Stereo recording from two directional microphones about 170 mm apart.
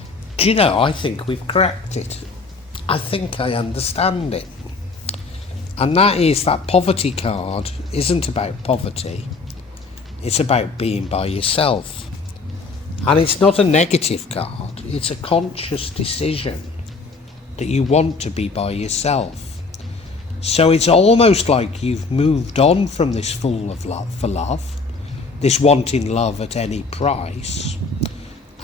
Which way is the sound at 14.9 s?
35° left (ahead or behind).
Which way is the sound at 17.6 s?
40° left (ahead or behind).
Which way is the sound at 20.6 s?
40° left (ahead or behind).